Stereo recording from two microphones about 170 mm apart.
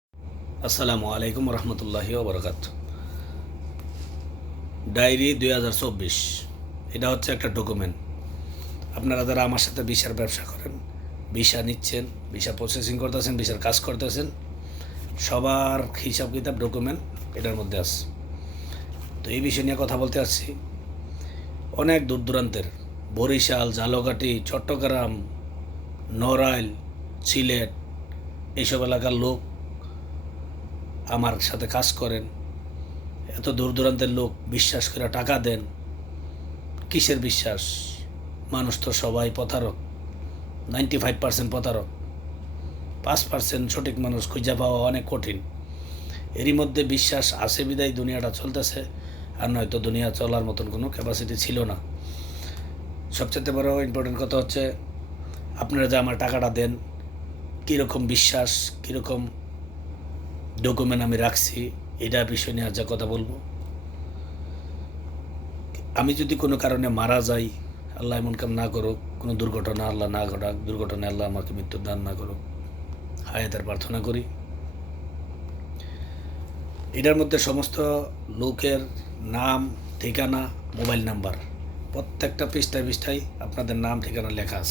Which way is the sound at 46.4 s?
5° left (ahead or behind).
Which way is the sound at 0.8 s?
5° left (ahead or behind).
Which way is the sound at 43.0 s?
Centre (ahead or behind).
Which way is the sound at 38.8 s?
5° left (ahead or behind).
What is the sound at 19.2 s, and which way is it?
Speech, 5° left (ahead or behind).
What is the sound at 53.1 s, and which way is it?
Speech, 5° left (ahead or behind).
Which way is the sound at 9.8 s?
Centre (ahead or behind).